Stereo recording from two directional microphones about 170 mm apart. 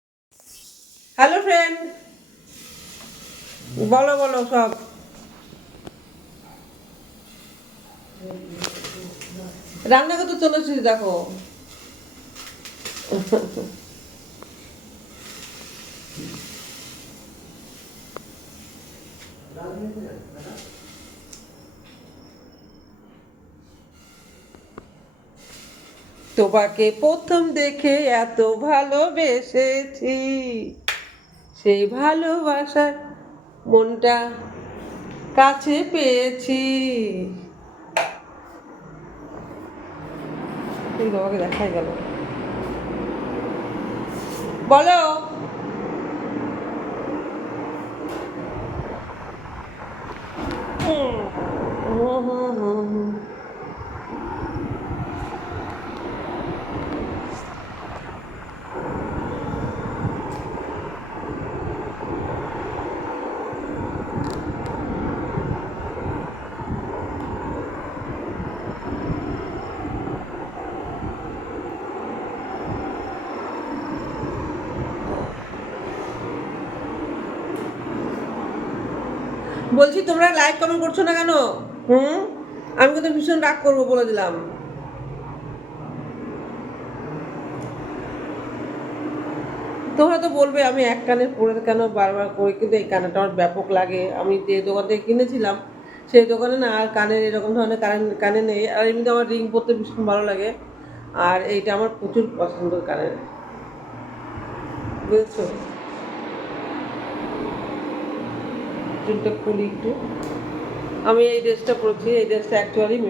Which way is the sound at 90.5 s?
10° right (ahead or behind).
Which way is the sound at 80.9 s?
10° right (ahead or behind).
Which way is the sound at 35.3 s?
Centre (ahead or behind).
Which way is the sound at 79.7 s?
10° right (ahead or behind).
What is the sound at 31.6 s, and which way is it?
A woman's voice, 10° right (ahead or behind).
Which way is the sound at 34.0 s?
25° right (ahead or behind).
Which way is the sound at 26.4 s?
15° right (ahead or behind).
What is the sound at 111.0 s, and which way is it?
Speech, 10° right (ahead or behind).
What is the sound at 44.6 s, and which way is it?
Speech, 10° right (ahead or behind).